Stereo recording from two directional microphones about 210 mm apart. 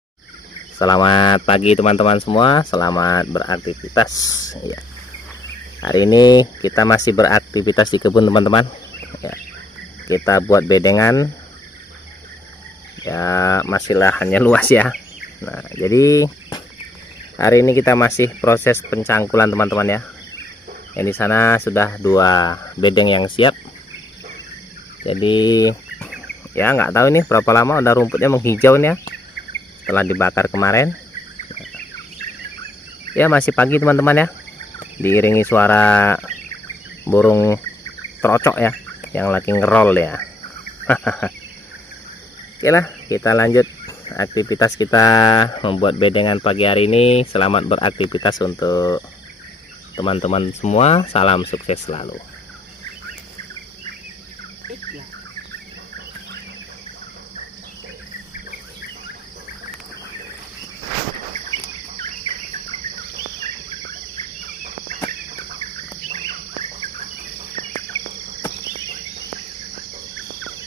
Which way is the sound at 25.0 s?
25° left (ahead or behind).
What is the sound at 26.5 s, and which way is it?
Speech, 10° left (ahead or behind).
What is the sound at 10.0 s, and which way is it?
Speech, 15° left (ahead or behind).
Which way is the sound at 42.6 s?
15° left (ahead or behind).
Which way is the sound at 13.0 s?
15° left (ahead or behind).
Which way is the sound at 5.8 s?
20° left (ahead or behind).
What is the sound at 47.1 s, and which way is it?
Speech, 30° left (ahead or behind).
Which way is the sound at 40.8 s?
5° left (ahead or behind).